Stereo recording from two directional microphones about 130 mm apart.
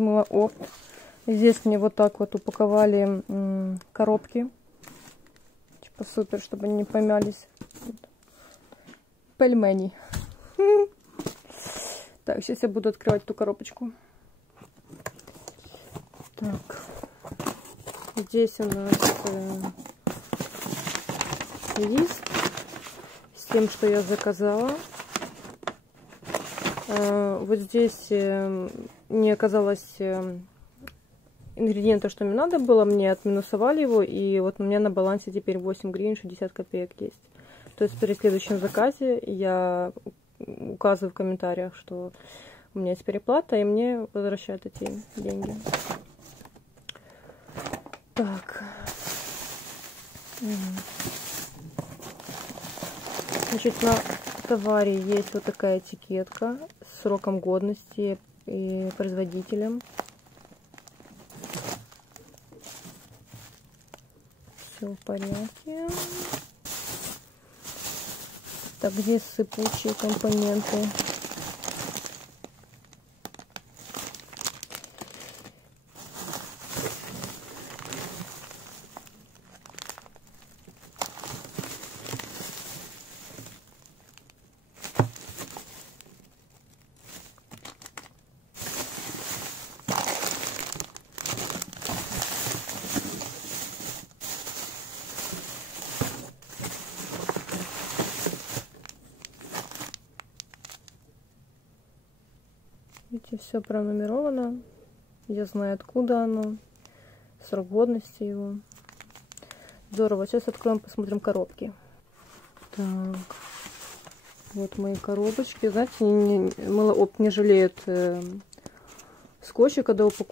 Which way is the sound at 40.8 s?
20° left (ahead or behind).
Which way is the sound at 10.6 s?
20° left (ahead or behind).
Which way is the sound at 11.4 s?
15° left (ahead or behind).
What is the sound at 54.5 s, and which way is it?
Speech, 20° left (ahead or behind).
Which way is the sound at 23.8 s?
25° left (ahead or behind).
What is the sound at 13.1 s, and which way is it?
Speech, 15° left (ahead or behind).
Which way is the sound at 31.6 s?
15° left (ahead or behind).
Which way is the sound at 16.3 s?
20° left (ahead or behind).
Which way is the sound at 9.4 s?
30° left (ahead or behind).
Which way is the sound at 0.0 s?
15° left (ahead or behind).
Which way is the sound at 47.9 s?
20° left (ahead or behind).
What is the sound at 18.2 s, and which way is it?
Speech, 25° left (ahead or behind).